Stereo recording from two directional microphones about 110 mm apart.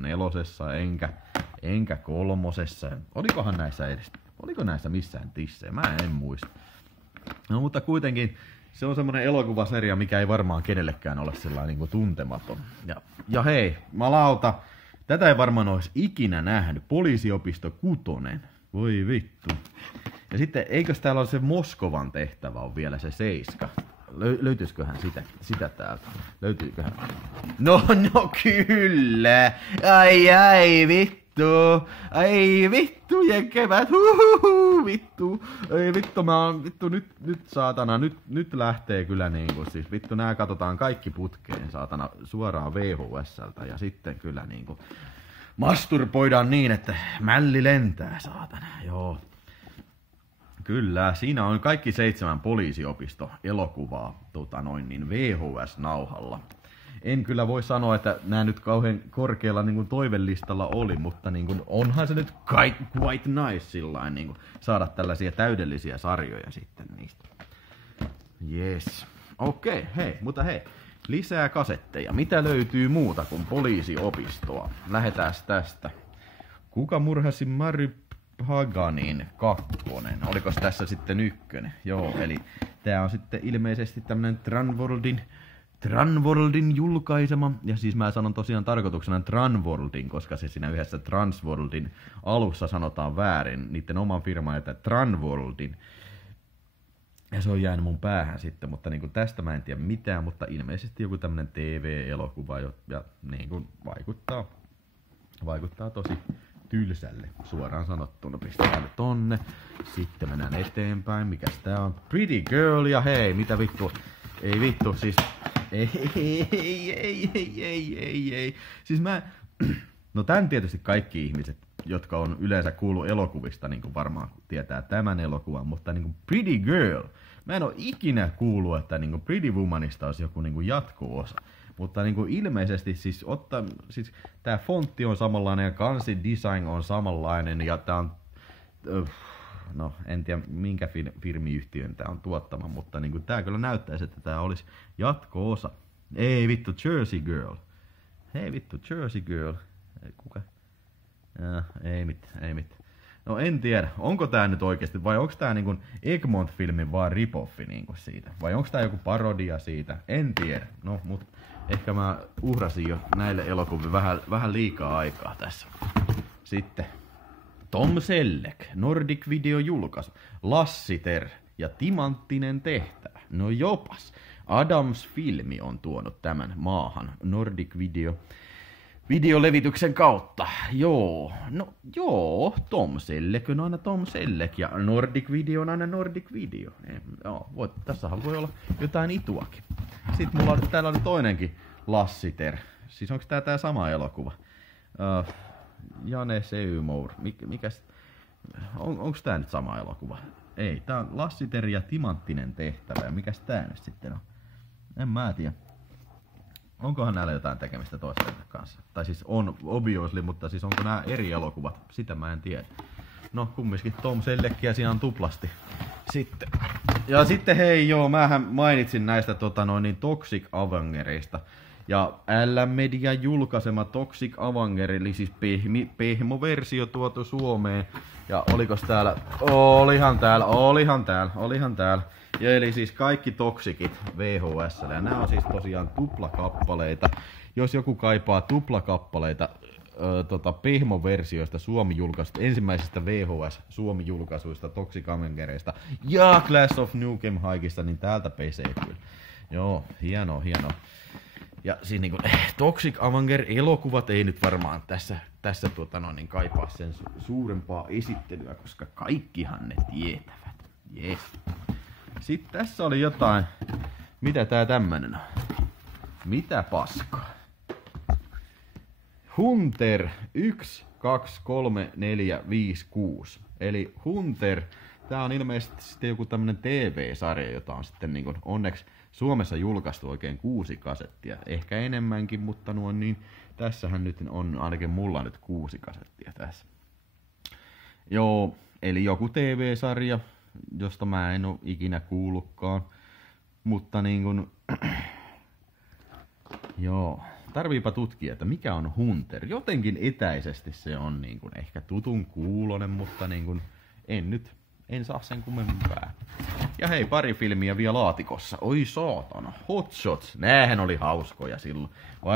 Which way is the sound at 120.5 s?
15° left (ahead or behind).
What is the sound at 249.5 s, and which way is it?
Speech, 55° right (ahead or behind).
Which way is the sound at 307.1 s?
10° left (ahead or behind).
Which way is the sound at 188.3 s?
25° right (ahead or behind).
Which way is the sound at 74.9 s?
20° left (ahead or behind).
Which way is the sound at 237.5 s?
50° right (ahead or behind).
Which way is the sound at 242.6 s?
40° right (ahead or behind).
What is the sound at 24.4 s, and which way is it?
A man's voice, 35° left (ahead or behind).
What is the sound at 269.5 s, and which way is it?
Speech, 20° left (ahead or behind).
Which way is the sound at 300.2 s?
35° left (ahead or behind).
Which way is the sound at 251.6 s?
60° right (ahead or behind).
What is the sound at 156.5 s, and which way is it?
Speech, 10° left (ahead or behind).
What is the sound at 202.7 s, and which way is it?
Speech, 40° right (ahead or behind).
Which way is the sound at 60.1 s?
5° left (ahead or behind).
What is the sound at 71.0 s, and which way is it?
Speech, 5° left (ahead or behind).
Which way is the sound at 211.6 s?
10° left (ahead or behind).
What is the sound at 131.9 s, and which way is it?
Speech, 15° left (ahead or behind).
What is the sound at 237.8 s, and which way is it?
Speech, 65° right (ahead or behind).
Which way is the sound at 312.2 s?
15° right (ahead or behind).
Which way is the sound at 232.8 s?
30° left (ahead or behind).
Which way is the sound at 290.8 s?
Centre (ahead or behind).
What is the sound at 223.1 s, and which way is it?
Speech, 5° right (ahead or behind).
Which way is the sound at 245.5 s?
30° right (ahead or behind).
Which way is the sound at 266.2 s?
45° left (ahead or behind).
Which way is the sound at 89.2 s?
5° left (ahead or behind).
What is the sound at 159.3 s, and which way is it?
Speech, 5° left (ahead or behind).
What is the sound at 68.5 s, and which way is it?
Speech, 30° left (ahead or behind).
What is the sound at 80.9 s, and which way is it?
Speech, 5° right (ahead or behind).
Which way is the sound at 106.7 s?
5° right (ahead or behind).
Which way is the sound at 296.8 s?
20° left (ahead or behind).